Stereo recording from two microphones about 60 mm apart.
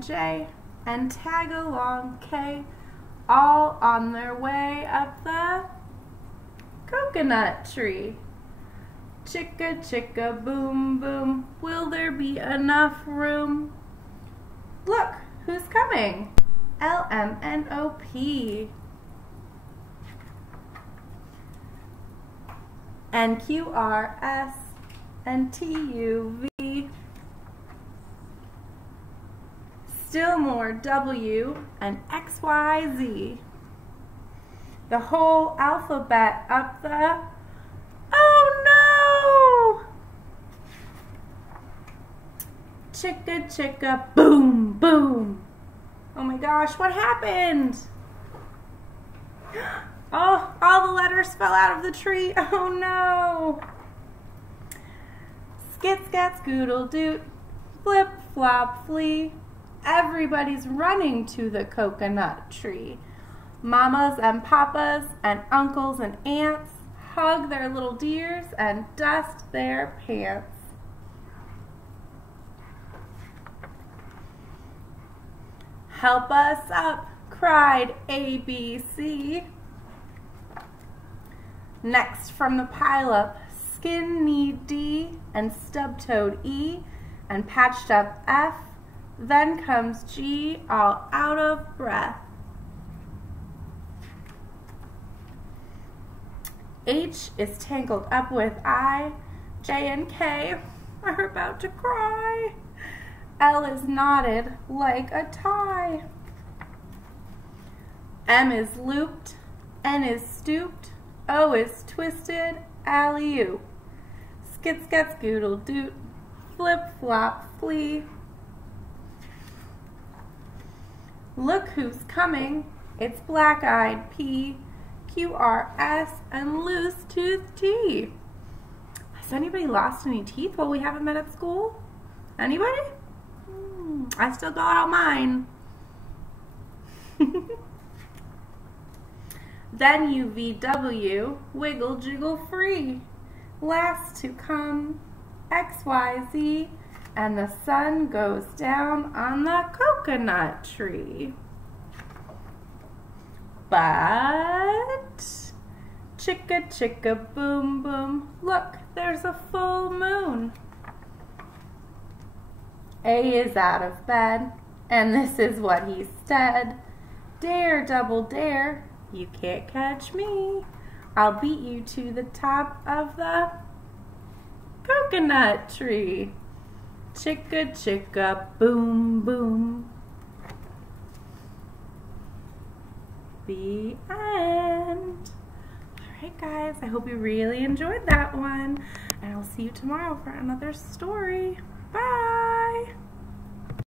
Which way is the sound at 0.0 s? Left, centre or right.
Centre.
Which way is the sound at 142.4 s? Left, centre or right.
Centre.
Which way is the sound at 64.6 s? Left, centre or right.
Centre.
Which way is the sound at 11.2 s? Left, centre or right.
Centre.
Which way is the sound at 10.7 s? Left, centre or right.
Centre.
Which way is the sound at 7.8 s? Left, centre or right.
Centre.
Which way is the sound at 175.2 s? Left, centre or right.
Centre.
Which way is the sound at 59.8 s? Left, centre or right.
Centre.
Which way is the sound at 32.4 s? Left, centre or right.
Centre.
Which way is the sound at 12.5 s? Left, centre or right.
Centre.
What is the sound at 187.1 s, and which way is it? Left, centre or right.
A woman's voice, centre.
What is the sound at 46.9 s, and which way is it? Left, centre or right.
A woman's voice, centre.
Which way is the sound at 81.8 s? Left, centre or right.
Centre.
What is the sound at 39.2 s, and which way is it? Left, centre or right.
Cat, centre.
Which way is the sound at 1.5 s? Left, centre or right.
Centre.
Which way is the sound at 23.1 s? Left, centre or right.
Centre.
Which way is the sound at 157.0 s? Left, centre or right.
Centre.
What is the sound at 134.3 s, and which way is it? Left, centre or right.
A woman's voice, centre.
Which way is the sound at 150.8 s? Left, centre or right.
Centre.